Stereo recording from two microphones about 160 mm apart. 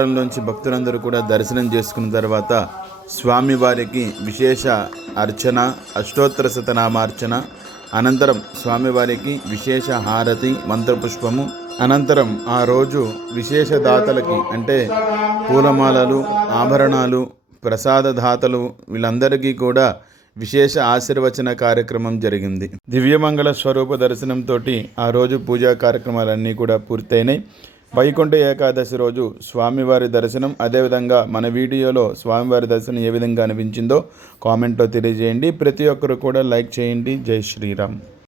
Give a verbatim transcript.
నుంచి భక్తులందరూ కూడా దర్శనం చేసుకున్న తర్వాత స్వామివారికి విశేష అర్చన, అష్టోత్తర శతనామార్చన, అనంతరం స్వామివారికి విశేష హారతి, మంత్రపుష్పము, అనంతరం ఆ రోజు విశేష దాతలకి అంటే పూలమాలలు, ఆభరణాలు, ప్రసాద దాతలు వీళ్ళందరికీ కూడా విశేష ఆశీర్వచన కార్యక్రమం జరిగింది. దివ్యమంగళ స్వరూప దర్శనంతో ఆ రోజు పూజా కార్యక్రమాలన్నీ కూడా పూర్తయినాయి. వైకుంఠ ఏకాదశి రోజు స్వామివారి దర్శనం, అదేవిధంగా మన వీడియోలో స్వామివారి దర్శనం ఏ విధంగా అనిపించిందో కామెంట్లో తెలియజేయండి. ప్రతి ఒక్కరు కూడా లైక్ చేయండి. జై శ్రీరామ్.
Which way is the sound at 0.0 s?
15° right (ahead or behind).